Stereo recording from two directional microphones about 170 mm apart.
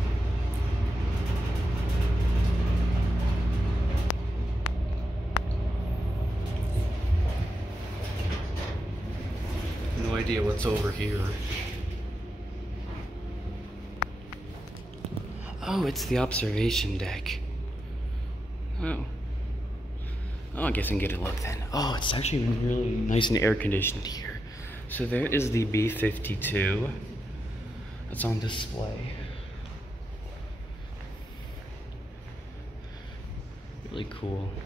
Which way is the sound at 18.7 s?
10° left (ahead or behind).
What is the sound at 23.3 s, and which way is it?
Speech, 15° left (ahead or behind).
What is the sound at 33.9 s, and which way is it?
Speech, 30° left (ahead or behind).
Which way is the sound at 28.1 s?
10° left (ahead or behind).